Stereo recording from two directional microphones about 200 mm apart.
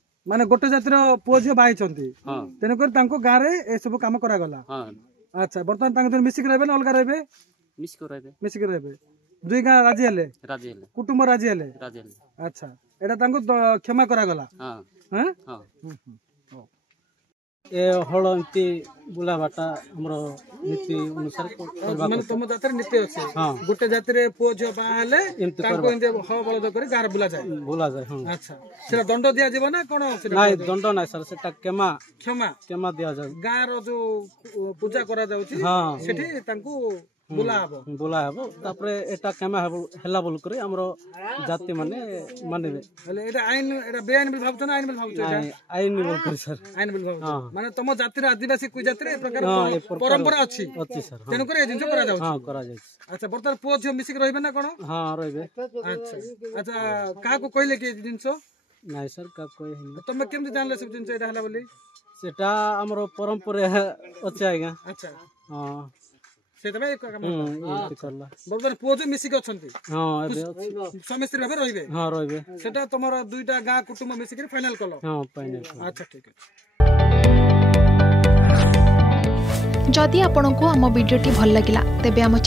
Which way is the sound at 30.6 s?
10° left (ahead or behind).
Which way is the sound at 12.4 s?
45° right (ahead or behind).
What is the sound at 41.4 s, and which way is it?
Speech, 10° left (ahead or behind).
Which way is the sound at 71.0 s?
60° left (ahead or behind).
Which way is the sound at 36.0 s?
55° left (ahead or behind).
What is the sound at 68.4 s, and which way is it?
Speech, 60° left (ahead or behind).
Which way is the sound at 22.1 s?
55° left (ahead or behind).